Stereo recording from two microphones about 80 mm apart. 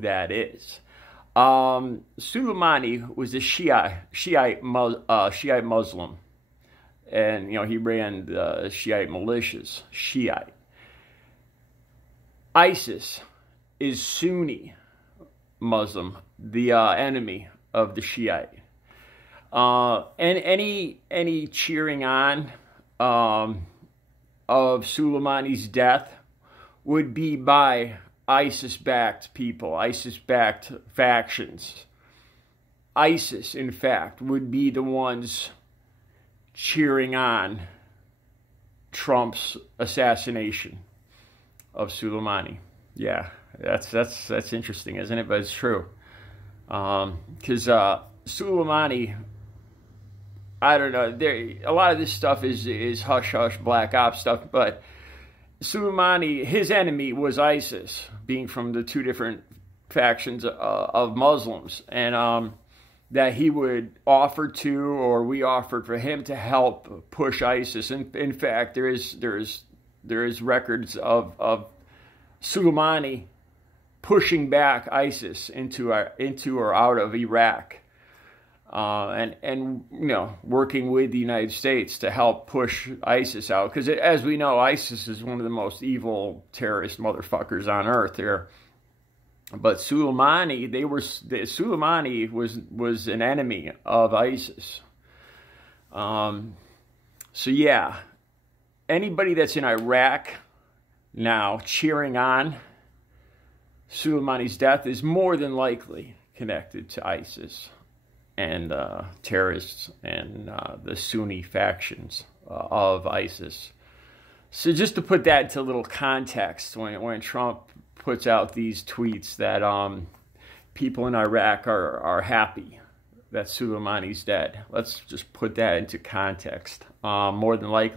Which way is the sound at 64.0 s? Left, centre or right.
Right.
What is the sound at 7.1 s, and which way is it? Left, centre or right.
Speech, right.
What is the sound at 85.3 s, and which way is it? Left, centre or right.
Speech, right.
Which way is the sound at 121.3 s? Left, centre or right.
Right.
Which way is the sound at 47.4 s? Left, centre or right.
Centre.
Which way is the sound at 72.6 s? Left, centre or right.
Right.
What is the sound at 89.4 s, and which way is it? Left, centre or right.
Speech, centre.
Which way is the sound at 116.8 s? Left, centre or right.
Right.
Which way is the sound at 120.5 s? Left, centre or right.
Right.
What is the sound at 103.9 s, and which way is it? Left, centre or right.
Speech, centre.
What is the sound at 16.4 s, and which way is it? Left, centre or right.
Speech, centre.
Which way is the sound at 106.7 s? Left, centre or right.
Right.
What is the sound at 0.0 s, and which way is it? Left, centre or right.
Speech, right.